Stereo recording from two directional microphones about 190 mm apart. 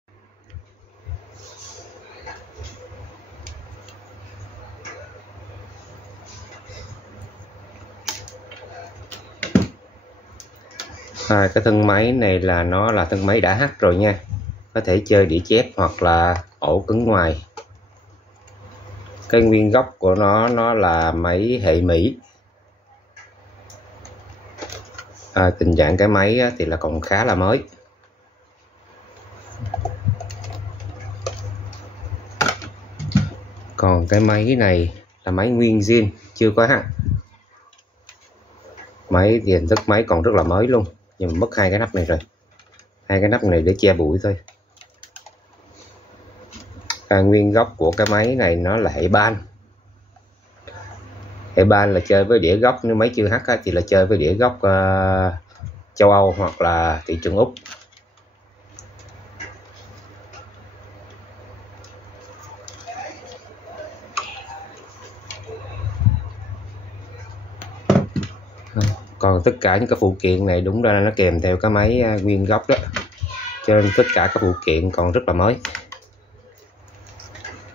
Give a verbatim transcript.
À, cái thân máy này là nó là thân máy đã hack rồi nha, có thể chơi đĩa chép hoặc là ổ cứng ngoài. Cái nguyên gốc của nó nó là máy hệ Mỹ. À, tình trạng cái máy thì là còn khá là mới. Còn cái máy này là máy nguyên zin, chưa có hack. Máy thì hình thức máy còn rất là mới luôn, nhưng mà mất hai cái nắp này rồi. Hai cái nắp này để che bụi thôi. À, nguyên gốc của cái máy này nó là hệ ban. Hệ ban là chơi với đĩa gốc, nếu máy chưa hack á, thì là chơi với đĩa gốc uh, châu Âu hoặc là thị trường Úc. Còn tất cả những cái phụ kiện này đúng ra nó kèm theo cái máy nguyên gốc đó, cho nên tất cả các phụ kiện còn rất là mới.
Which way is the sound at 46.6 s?
20° left (ahead or behind).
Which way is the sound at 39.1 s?
20° left (ahead or behind).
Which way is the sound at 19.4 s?
25° left (ahead or behind).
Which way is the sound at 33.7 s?
45° left (ahead or behind).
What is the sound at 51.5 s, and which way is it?
Speech, 15° left (ahead or behind).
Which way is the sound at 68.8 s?
40° left (ahead or behind).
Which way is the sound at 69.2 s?
30° left (ahead or behind).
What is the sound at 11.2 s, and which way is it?
Speech, 20° left (ahead or behind).